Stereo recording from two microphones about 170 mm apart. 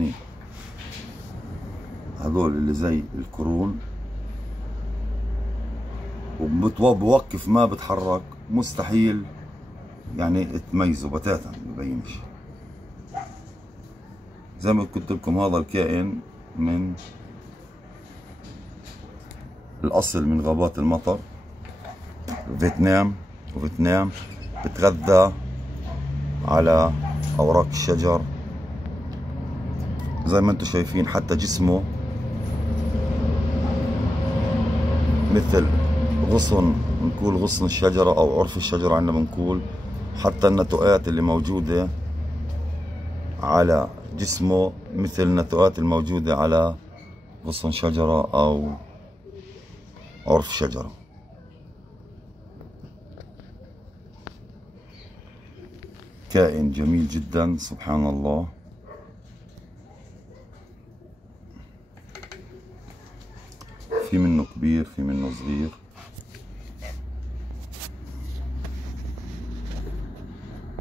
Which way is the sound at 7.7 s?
25° right (ahead or behind).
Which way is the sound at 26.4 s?
20° right (ahead or behind).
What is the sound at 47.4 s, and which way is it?
Speech, 35° right (ahead or behind).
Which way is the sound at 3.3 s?
10° right (ahead or behind).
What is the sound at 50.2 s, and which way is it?
Speech, 25° right (ahead or behind).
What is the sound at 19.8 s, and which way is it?
Speech, 15° right (ahead or behind).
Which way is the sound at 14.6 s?
35° right (ahead or behind).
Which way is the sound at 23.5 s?
5° right (ahead or behind).